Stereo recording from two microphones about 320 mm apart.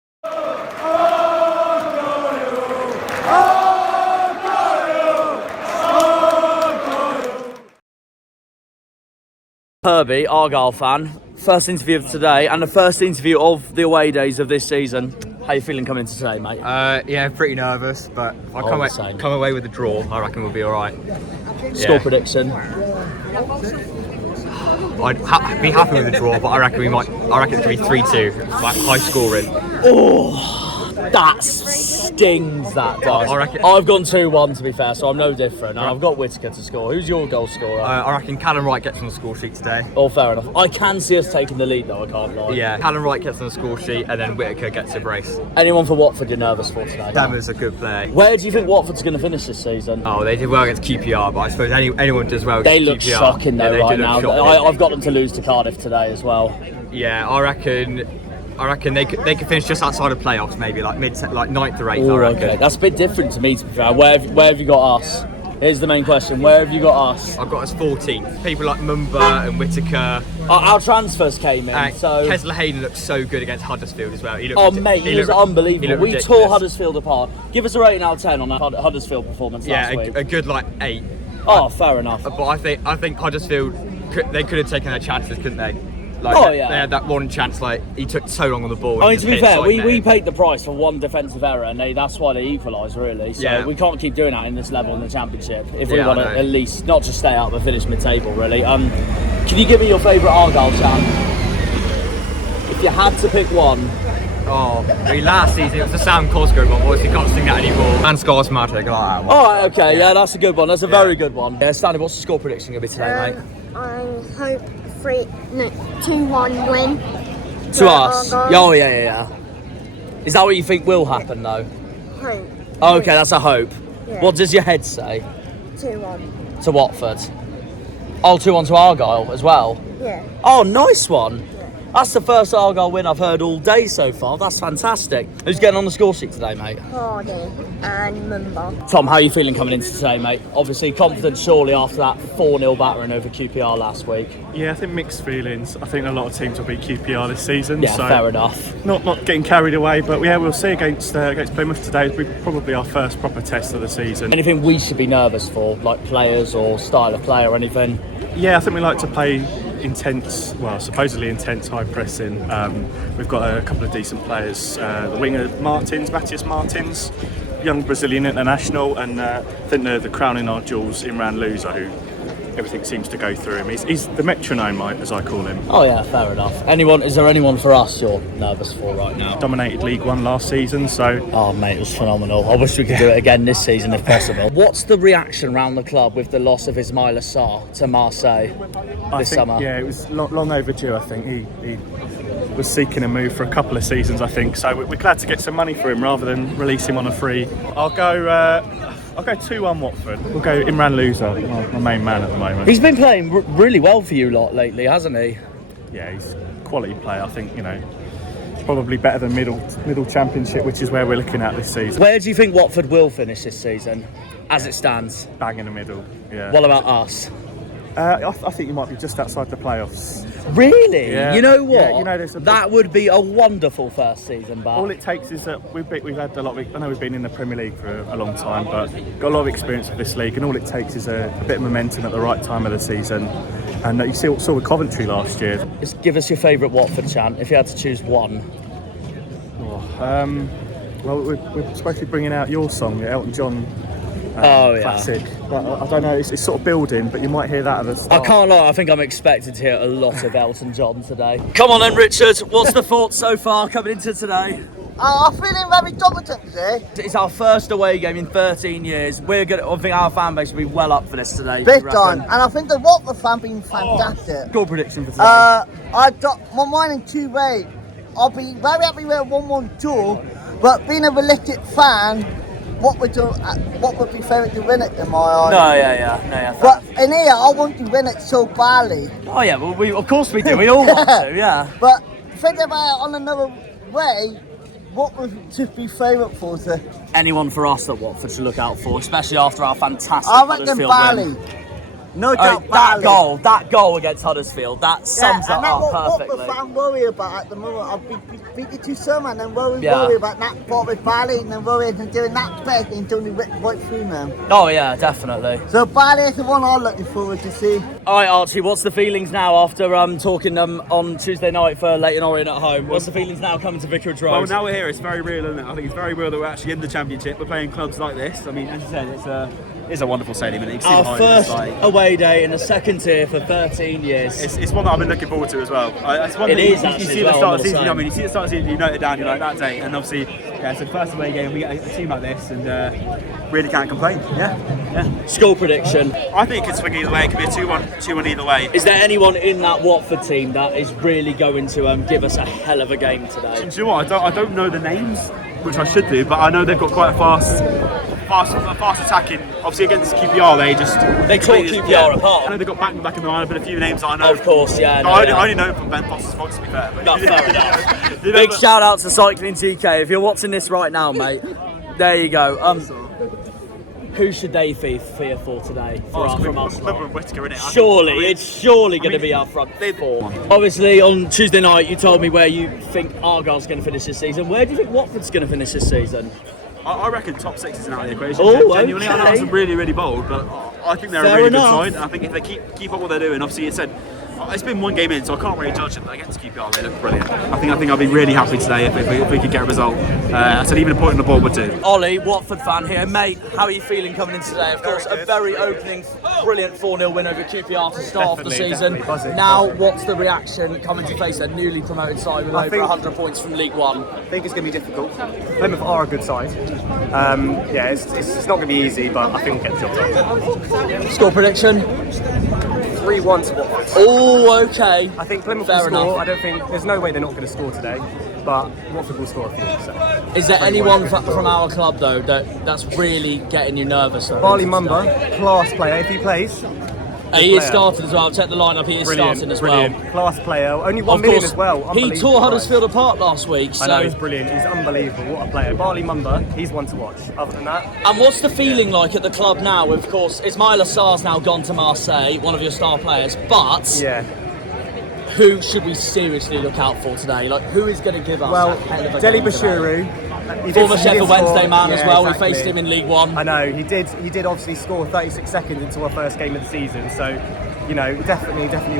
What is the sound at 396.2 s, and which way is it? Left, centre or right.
A man's voice, right.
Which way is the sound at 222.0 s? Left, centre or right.
Centre.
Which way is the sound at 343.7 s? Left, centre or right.
Centre.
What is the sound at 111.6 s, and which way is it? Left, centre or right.
Speech, centre.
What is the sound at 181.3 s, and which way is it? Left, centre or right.
A man's voice, left.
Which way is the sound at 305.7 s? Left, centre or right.
Centre.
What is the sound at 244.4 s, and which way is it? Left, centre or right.
Speech, left.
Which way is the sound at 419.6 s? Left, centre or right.
Left.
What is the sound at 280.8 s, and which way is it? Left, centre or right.
Speech, centre.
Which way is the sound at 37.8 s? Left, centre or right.
Centre.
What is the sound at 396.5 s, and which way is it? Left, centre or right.
A man's voice, centre.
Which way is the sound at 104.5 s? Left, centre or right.
Centre.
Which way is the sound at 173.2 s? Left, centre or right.
Centre.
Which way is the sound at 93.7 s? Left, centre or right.
Centre.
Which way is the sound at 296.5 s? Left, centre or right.
Centre.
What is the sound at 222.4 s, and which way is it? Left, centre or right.
A man's voice, left.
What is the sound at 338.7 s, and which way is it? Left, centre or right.
A man's voice, left.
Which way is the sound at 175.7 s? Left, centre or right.
Centre.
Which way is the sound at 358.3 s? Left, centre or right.
Left.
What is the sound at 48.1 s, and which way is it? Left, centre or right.
A man's voice, centre.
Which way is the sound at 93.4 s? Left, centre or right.
Centre.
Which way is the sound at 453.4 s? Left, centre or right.
Centre.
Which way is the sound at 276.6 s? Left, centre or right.
Centre.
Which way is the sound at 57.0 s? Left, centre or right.
Centre.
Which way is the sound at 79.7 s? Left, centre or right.
Centre.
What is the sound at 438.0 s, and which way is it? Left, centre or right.
A man's voice, centre.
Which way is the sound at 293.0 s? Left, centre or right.
Centre.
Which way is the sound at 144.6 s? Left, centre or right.
Centre.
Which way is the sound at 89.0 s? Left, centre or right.
Centre.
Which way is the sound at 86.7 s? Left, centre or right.
Centre.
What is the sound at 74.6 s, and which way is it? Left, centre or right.
Speech, centre.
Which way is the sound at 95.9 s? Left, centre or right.
Centre.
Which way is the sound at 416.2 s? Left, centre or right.
Centre.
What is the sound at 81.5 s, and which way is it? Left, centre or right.
Speech, centre.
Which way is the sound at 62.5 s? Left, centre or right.
Centre.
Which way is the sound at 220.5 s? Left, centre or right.
Left.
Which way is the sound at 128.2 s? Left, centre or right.
Centre.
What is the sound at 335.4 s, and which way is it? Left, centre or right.
A man's voice, left.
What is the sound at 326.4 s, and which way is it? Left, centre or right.
A man's voice, left.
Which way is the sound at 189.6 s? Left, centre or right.
Centre.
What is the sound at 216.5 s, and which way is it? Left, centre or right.
A man's voice, left.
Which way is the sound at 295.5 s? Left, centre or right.
Centre.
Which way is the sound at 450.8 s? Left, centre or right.
Centre.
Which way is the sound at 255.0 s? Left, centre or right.
Centre.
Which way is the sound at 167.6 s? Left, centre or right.
Centre.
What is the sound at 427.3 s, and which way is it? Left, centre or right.
A man's voice, centre.